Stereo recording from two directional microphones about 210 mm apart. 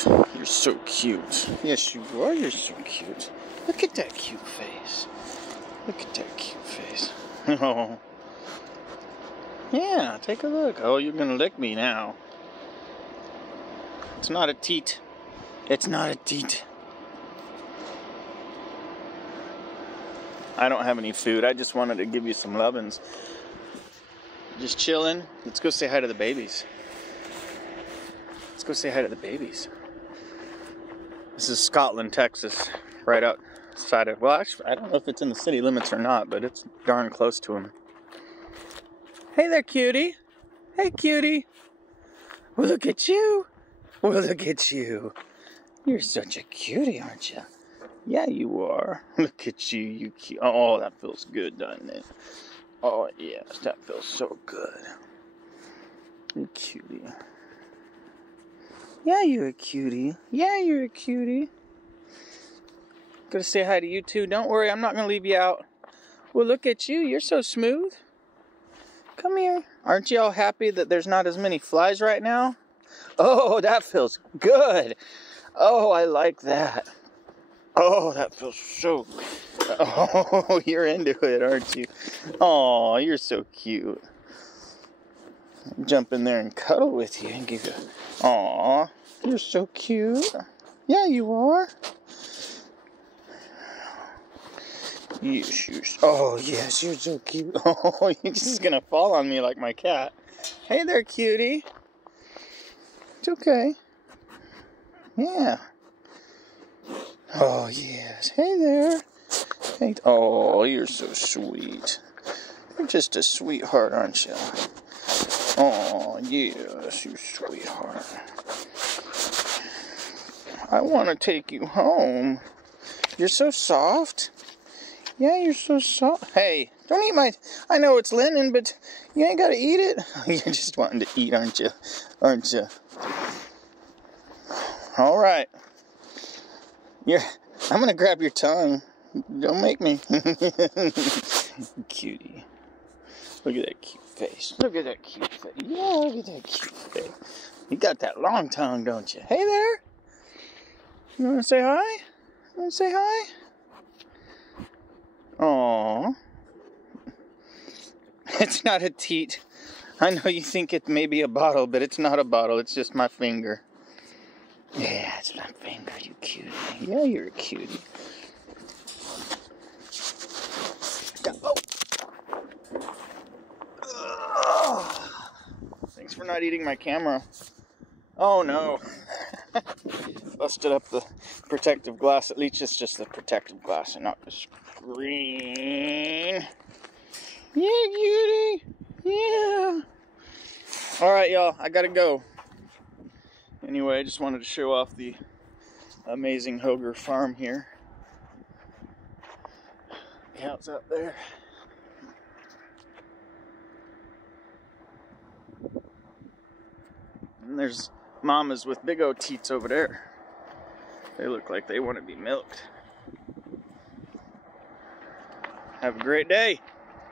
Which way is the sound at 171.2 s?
5° left (ahead or behind).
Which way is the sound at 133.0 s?
10° right (ahead or behind).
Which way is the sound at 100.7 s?
15° right (ahead or behind).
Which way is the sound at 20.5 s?
5° left (ahead or behind).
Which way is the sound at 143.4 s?
5° right (ahead or behind).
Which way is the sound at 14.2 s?
5° left (ahead or behind).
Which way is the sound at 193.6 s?
5° right (ahead or behind).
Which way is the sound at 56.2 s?
10° right (ahead or behind).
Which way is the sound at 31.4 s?
15° right (ahead or behind).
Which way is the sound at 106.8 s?
25° right (ahead or behind).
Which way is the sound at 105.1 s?
15° right (ahead or behind).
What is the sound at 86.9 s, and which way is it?
Speech, 15° right (ahead or behind).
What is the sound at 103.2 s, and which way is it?
Speech, 15° right (ahead or behind).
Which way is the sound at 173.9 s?
5° left (ahead or behind).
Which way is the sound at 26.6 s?
45° right (ahead or behind).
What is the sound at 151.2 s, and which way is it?
Speech, 10° right (ahead or behind).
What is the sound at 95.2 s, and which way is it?
Speech, 10° right (ahead or behind).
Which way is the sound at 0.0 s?
50° right (ahead or behind).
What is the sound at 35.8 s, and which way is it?
Speech, 10° right (ahead or behind).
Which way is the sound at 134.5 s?
15° right (ahead or behind).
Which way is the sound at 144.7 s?
10° left (ahead or behind).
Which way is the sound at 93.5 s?
15° right (ahead or behind).